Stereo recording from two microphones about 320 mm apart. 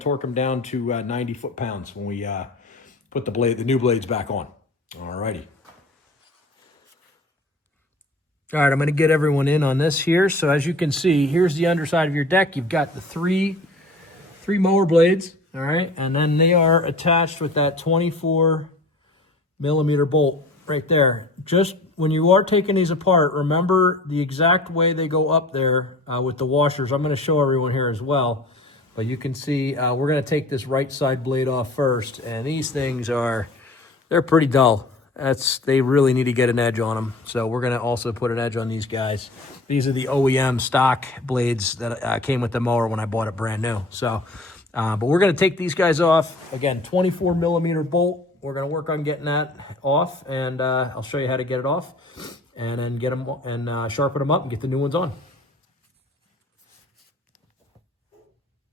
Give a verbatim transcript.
torque them down to uh, ninety foot-pounds when we uh, put the blade, the new blades back on. All righty. All right, I'm going to get everyone in on this here. So as you can see, here's the underside of your deck. You've got the three, three mower blades, all right? And then they are attached with that twenty-four millimeter bolt right there. Just when you are taking these apart, remember the exact way they go up there uh, with the washers. I'm going to show everyone here as well. But you can see uh, we're going to take this right side blade off first. And these things are, they're pretty dull. That's, they really need to get an edge on them. So we're going to also put an edge on these guys. These are the O E M stock blades that uh, came with the mower when I bought it brand new. So, uh, but we're going to take these guys off. Again, twenty-four millimeter bolt. We're going to work on getting that off, and uh, I'll show you how to get it off, and then get them and uh, sharpen them up and get the new ones on.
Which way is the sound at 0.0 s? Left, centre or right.
Left.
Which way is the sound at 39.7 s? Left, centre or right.
Centre.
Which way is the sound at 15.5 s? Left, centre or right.
Centre.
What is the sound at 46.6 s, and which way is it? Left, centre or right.
Speech, centre.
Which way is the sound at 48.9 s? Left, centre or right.
Centre.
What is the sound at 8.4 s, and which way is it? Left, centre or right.
Speech, centre.